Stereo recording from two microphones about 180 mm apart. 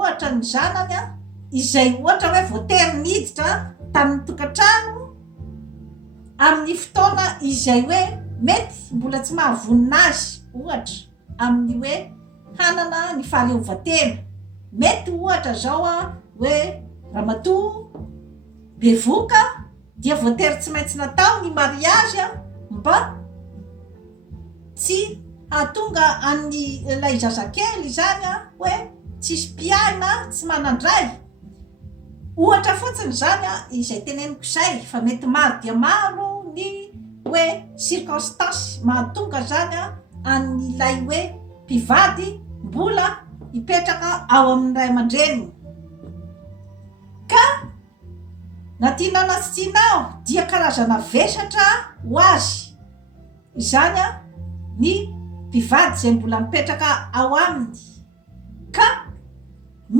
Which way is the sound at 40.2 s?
25° right (ahead or behind).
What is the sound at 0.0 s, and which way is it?
A woman's voice, 20° right (ahead or behind).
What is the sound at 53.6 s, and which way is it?
A woman's voice, 20° right (ahead or behind).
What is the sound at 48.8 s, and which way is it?
A woman's voice, 20° right (ahead or behind).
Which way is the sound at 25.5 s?
25° right (ahead or behind).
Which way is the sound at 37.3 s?
20° right (ahead or behind).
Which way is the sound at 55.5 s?
20° right (ahead or behind).